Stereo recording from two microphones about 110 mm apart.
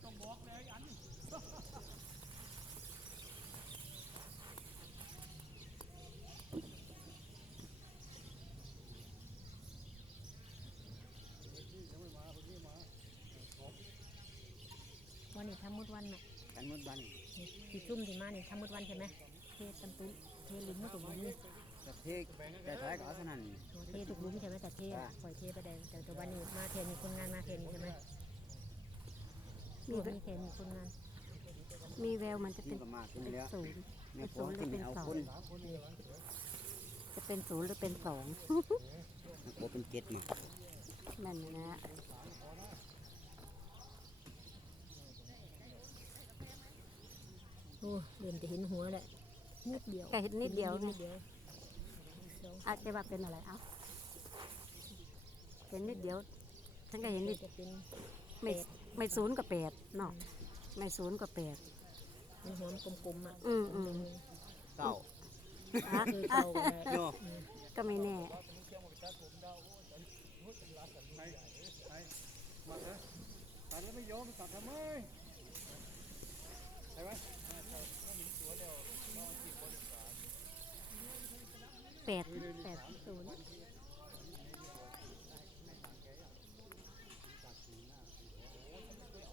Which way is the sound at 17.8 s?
15° right (ahead or behind).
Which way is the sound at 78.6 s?
20° right (ahead or behind).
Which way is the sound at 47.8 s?
40° right (ahead or behind).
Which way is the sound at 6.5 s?
30° right (ahead or behind).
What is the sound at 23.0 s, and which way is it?
Speech, 35° right (ahead or behind).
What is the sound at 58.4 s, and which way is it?
Speech, 20° right (ahead or behind).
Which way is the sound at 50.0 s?
25° right (ahead or behind).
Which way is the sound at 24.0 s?
10° right (ahead or behind).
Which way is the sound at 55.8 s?
25° right (ahead or behind).